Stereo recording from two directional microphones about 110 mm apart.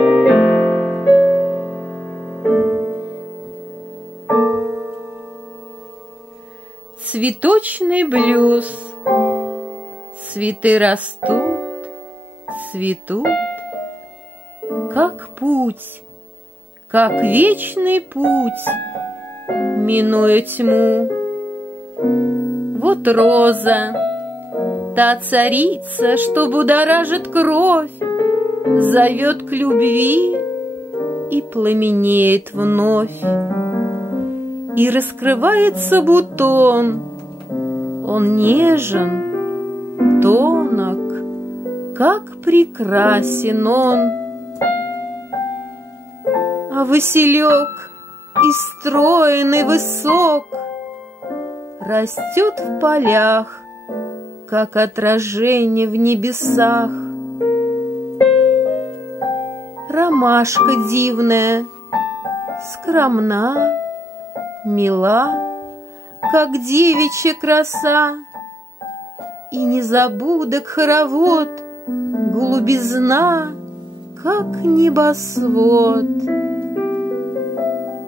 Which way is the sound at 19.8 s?
15° right (ahead or behind).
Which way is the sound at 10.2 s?
10° right (ahead or behind).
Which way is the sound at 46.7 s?
20° right (ahead or behind).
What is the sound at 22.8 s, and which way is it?
A woman's voice, 15° right (ahead or behind).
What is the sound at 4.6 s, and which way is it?
Music, 5° left (ahead or behind).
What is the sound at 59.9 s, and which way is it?
Music, 25° right (ahead or behind).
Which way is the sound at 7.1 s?
15° right (ahead or behind).